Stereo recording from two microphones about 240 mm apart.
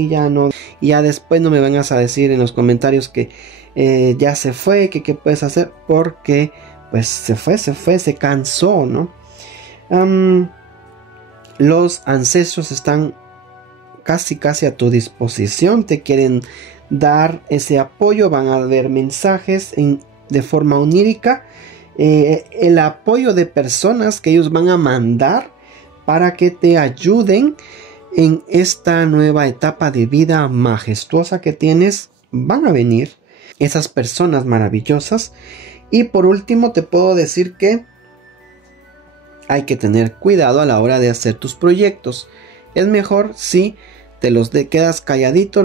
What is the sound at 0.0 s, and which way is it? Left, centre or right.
Speech, right.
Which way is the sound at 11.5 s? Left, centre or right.
Right.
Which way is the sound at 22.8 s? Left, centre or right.
Right.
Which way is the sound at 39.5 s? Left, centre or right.
Right.